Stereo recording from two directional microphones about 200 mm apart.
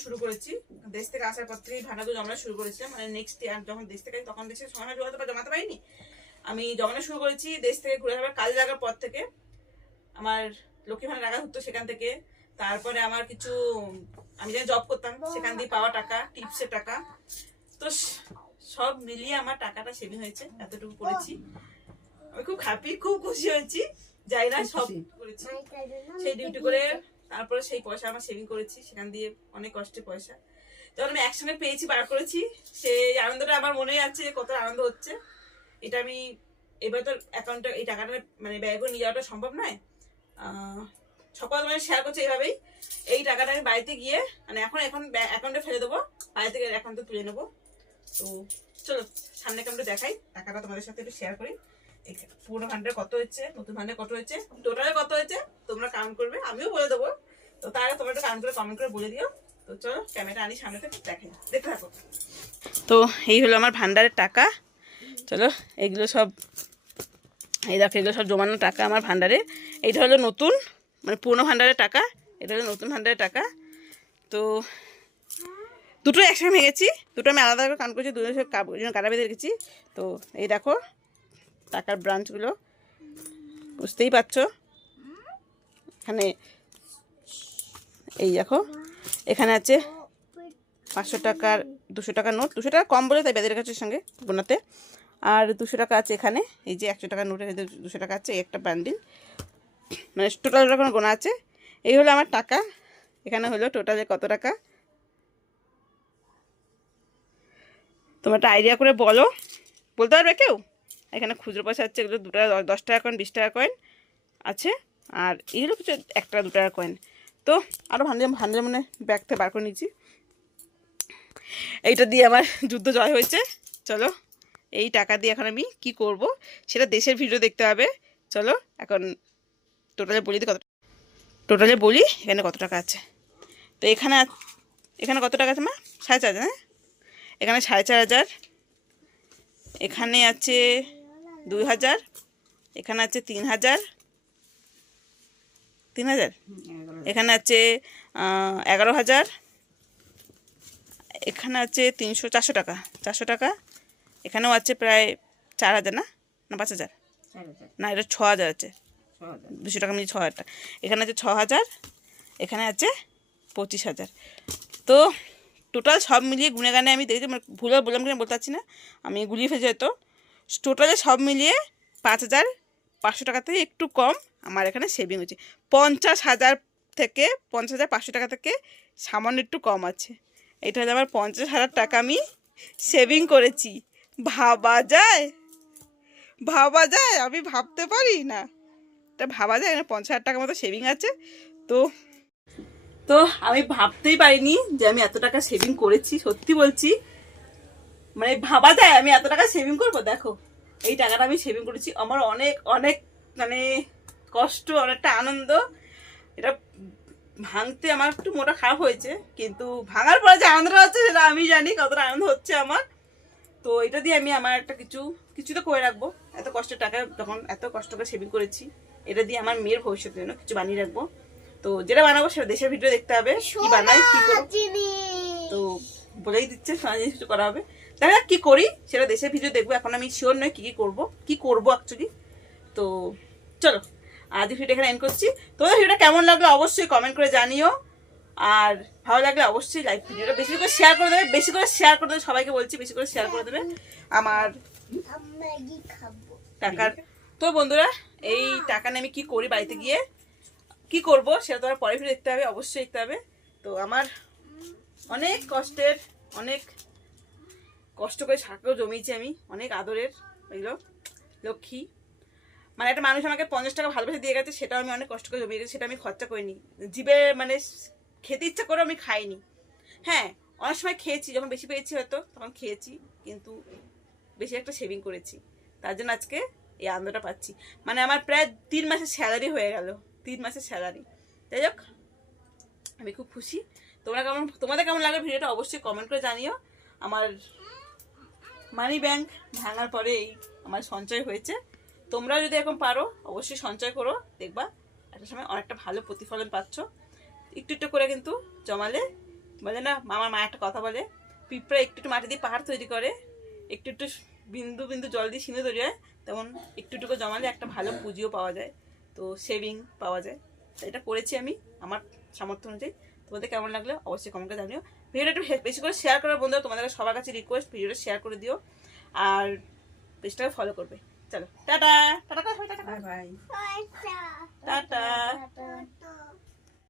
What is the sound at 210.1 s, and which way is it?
A woman's voice, centre (ahead or behind).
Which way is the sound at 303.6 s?
5° right (ahead or behind).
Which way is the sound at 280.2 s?
Centre (ahead or behind).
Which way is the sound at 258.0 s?
10° right (ahead or behind).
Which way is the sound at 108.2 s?
10° left (ahead or behind).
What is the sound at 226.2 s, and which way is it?
Speech, 10° right (ahead or behind).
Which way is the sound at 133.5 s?
5° right (ahead or behind).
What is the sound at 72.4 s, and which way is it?
Speech, 15° right (ahead or behind).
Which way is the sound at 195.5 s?
5° right (ahead or behind).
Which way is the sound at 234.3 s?
5° right (ahead or behind).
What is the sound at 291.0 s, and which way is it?
Speech, centre (ahead or behind).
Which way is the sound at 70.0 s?
15° right (ahead or behind).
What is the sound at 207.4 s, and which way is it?
Speech, 5° right (ahead or behind).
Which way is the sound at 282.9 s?
5° right (ahead or behind).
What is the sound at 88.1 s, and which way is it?
A woman's voice, 5° right (ahead or behind).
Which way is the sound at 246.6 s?
Centre (ahead or behind).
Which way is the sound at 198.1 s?
5° right (ahead or behind).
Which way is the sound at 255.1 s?
10° left (ahead or behind).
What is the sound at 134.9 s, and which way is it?
Speech, centre (ahead or behind).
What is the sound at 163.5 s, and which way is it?
Speech, 5° left (ahead or behind).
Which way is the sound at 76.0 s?
Centre (ahead or behind).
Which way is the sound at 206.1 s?
5° right (ahead or behind).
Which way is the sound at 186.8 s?
5° left (ahead or behind).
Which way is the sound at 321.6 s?
20° right (ahead or behind).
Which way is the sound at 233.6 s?
Centre (ahead or behind).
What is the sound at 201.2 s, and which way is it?
Speech, 5° right (ahead or behind).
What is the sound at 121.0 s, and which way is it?
Speech, 5° left (ahead or behind).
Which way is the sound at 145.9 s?
10° right (ahead or behind).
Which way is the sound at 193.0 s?
5° right (ahead or behind).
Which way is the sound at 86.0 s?
5° left (ahead or behind).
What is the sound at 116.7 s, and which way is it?
Speech, 15° left (ahead or behind).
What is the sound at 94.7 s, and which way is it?
A woman's voice, 15° right (ahead or behind).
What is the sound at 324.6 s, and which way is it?
Female singing, 15° right (ahead or behind).